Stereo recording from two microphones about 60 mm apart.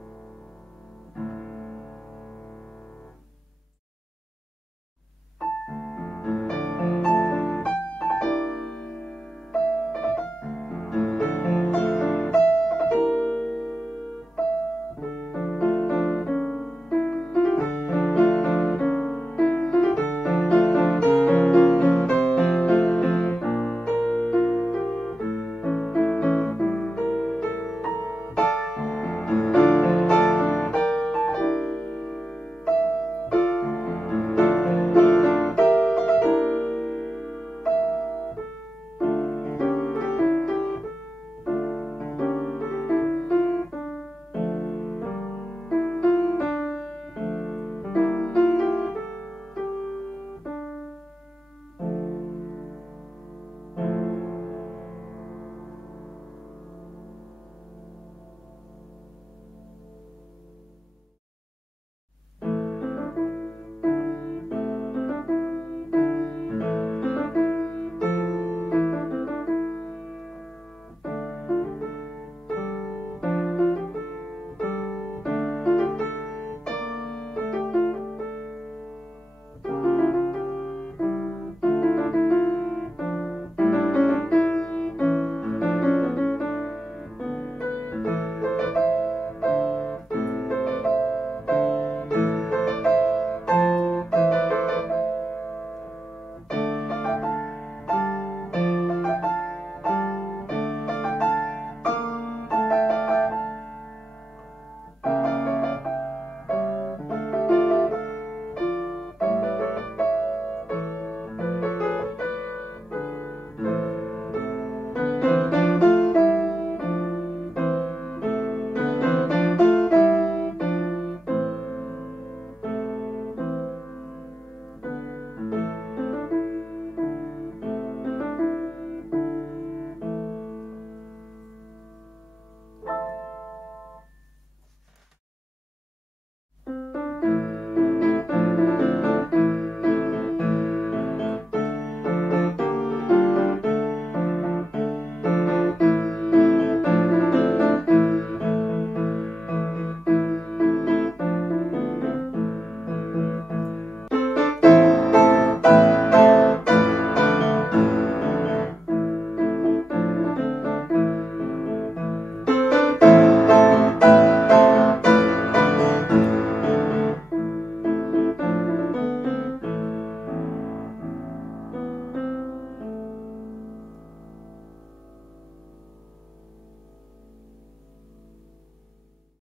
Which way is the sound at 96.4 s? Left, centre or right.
Centre.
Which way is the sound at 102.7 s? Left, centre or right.
Centre.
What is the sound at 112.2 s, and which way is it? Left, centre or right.
Music, centre.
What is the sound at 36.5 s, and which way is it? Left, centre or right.
Music, left.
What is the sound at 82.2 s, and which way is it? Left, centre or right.
Piano, left.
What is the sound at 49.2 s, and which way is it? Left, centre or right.
Music, centre.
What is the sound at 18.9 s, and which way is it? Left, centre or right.
Music, centre.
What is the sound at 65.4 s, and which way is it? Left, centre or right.
Piano, left.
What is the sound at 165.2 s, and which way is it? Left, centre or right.
Music, centre.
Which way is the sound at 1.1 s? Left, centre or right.
Centre.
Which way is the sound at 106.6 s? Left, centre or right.
Left.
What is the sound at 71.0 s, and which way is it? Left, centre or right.
Piano, centre.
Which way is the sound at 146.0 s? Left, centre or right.
Centre.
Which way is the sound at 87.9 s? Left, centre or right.
Centre.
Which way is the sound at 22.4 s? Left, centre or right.
Centre.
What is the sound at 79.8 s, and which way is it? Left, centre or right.
Music, centre.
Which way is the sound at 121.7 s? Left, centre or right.
Centre.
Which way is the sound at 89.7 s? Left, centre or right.
Centre.